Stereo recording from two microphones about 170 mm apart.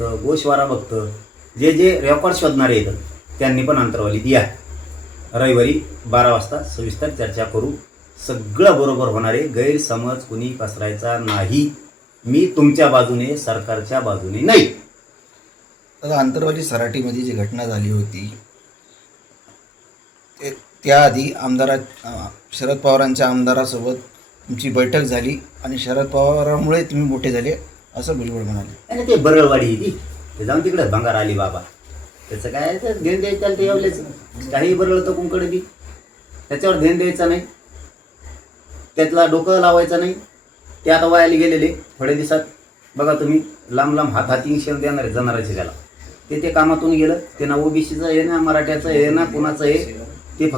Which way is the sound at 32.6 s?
20° right (ahead or behind).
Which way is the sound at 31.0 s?
10° right (ahead or behind).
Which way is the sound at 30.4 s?
30° right (ahead or behind).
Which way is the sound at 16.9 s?
75° right (ahead or behind).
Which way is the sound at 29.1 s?
25° right (ahead or behind).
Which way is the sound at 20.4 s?
80° right.